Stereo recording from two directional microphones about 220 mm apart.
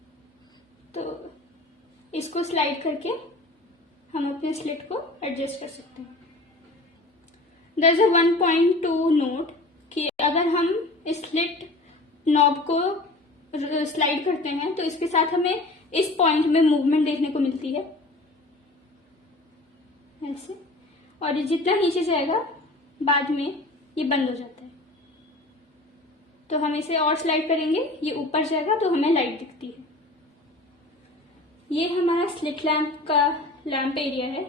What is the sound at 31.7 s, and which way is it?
A woman's voice, 25° left (ahead or behind).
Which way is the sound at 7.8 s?
35° left (ahead or behind).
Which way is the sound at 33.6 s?
20° left (ahead or behind).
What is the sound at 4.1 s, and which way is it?
A woman's voice, 30° left (ahead or behind).